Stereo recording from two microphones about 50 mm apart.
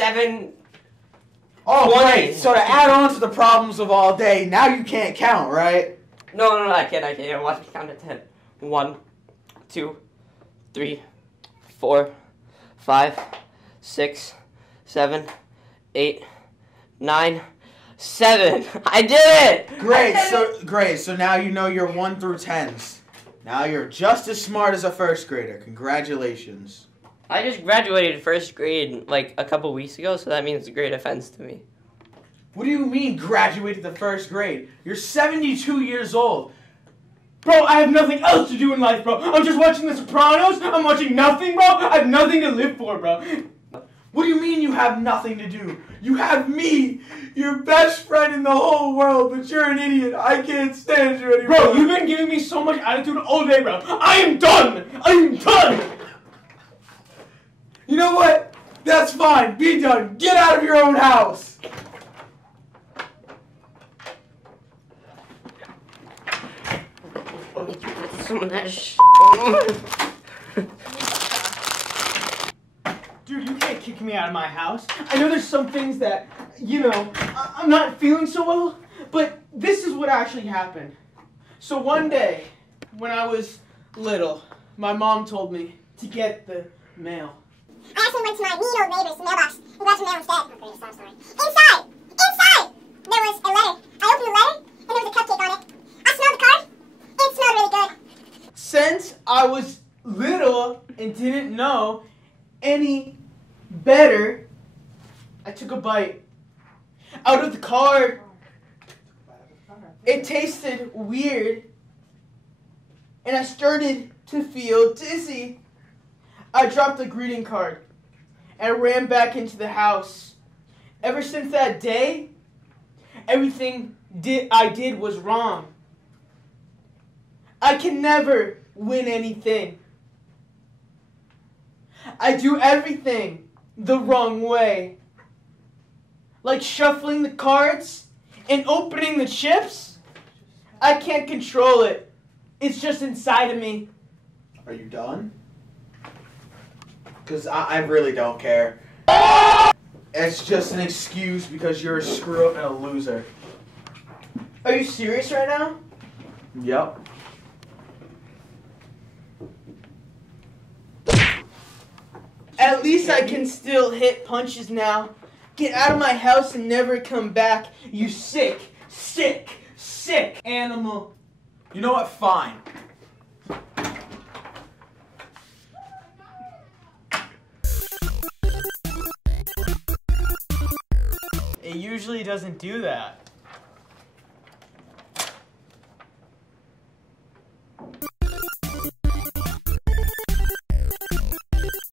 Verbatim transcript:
seven. Oh, great. So to add on to the problems of all day, now you can't count, right? No, no, no, I can't, I can't. Watch me count to ten. One, two, three, four, five, six, seven, eight, nine, seven. I did it! Great, did so it. great. So now you know your one through tens. Now you're just as smart as a first grader. Congratulations. I just graduated first grade like a couple weeks ago, so that means a great offense to me. What do you mean graduated the first grade? You're seventy-two years old. Bro, I have nothing else to do in life, bro. I'm just watching The Sopranos. I'm watching nothing, bro. I have nothing to live for, bro. What do you mean you have nothing to do? You have me, your best friend in the whole world, but you're an idiot. I can't stand you anymore. Bro, you've been giving me so much attitude all day, bro. I am done. I am done. You know what? That's fine. Be done. Get out of your own house. Some of that sh**. Dude, you can't kick me out of my house. I know there's some things that, you know, I I'm not feeling so well, but this is what actually happened. So one day, when I was little, my mom told me to get the mail. I actually went to my mean old neighbor's mailbox and grabbed some mail instead. Okay, stop, sorry. Inside! Inside! There was a letter. I opened the letter, and there was a cupcake on it. I smelled the card. It smelled really good. Since I was little and didn't know any better, I took a bite out of the card. It tasted weird, and I started to feel dizzy. I dropped the greeting card and ran back into the house. Ever since that day, everything did I did was wrong. I can never win anything. I do everything the wrong way. Like shuffling the cards and opening the chips. I can't control it. It's just inside of me. Are you done? Because I, I really don't care. It's just an excuse because you're a screw-up and a loser. Are you serious right now? Yep. At least I can still hit punches now. Get out of my house and never come back, you sick, sick, sick animal. You know what? Fine. It usually doesn't do that.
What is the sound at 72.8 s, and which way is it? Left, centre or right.
Speech, centre.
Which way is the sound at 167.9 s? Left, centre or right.
Centre.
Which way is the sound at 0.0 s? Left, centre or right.
Centre.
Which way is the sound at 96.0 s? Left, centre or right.
Centre.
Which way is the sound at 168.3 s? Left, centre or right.
Centre.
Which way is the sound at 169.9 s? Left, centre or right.
Centre.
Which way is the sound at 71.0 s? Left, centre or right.
Centre.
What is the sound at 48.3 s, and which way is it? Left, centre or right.
Speech, centre.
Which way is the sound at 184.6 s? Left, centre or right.
Centre.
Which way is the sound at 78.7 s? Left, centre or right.
Centre.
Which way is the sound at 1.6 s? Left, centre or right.
Centre.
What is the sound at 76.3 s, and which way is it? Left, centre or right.
Speech, centre.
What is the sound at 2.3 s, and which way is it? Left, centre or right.
Speech, right.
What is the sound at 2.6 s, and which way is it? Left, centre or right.
Speech, centre.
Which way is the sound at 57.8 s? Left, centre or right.
Left.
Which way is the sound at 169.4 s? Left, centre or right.
Centre.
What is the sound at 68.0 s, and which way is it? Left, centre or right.
Speech, left.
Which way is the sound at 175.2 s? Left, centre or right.
Centre.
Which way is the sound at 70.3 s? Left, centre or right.
Left.